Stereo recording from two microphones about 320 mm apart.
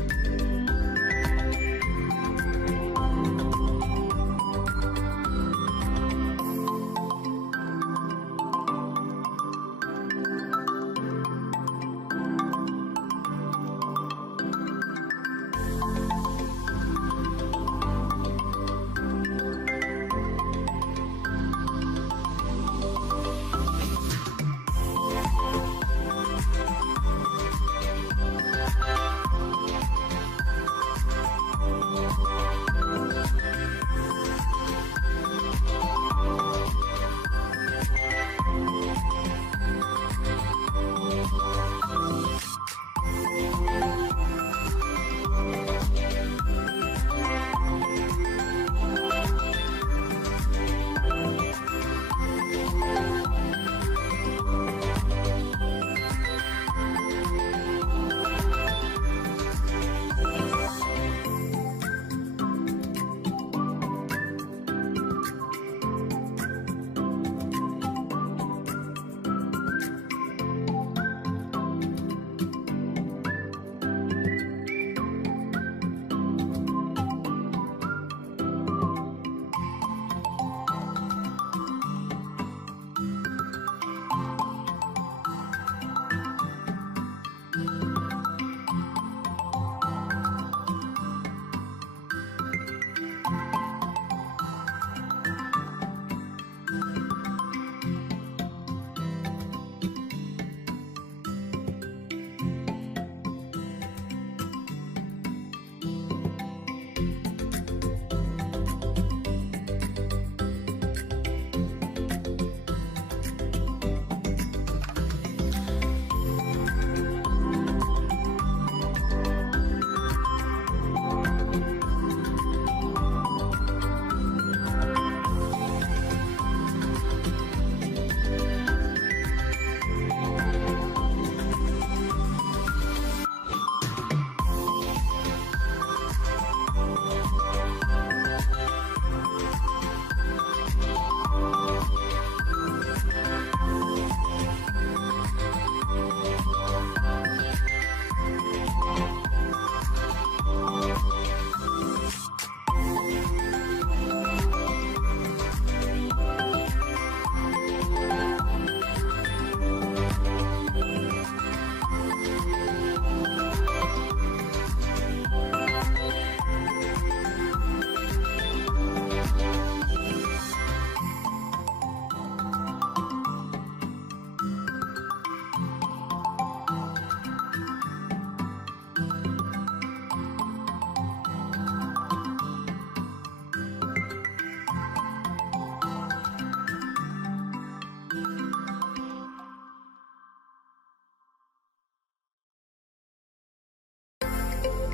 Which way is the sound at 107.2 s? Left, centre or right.
Left.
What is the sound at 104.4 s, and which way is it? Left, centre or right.
Music, left.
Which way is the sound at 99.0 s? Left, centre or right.
Centre.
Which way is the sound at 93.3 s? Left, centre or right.
Centre.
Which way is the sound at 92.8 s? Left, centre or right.
Centre.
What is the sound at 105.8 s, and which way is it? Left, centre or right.
Music, centre.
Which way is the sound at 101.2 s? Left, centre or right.
Right.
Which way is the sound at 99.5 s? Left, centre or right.
Centre.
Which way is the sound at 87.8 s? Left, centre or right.
Centre.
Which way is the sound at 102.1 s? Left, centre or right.
Centre.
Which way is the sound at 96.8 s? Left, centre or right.
Left.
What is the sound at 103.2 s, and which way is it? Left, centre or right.
Music, centre.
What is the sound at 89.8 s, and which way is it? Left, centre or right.
Music, centre.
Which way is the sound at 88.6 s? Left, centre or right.
Left.